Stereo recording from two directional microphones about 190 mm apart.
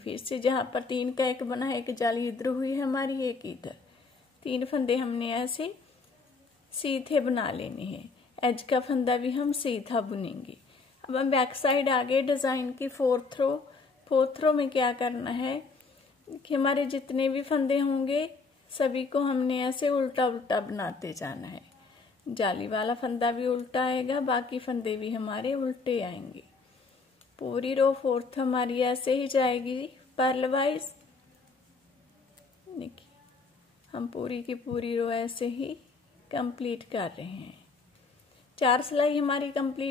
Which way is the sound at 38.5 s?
30° left (ahead or behind).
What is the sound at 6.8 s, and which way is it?
A woman's voice, 30° left (ahead or behind).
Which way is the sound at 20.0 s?
25° left (ahead or behind).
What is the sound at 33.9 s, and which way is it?
A woman's voice, 30° left (ahead or behind).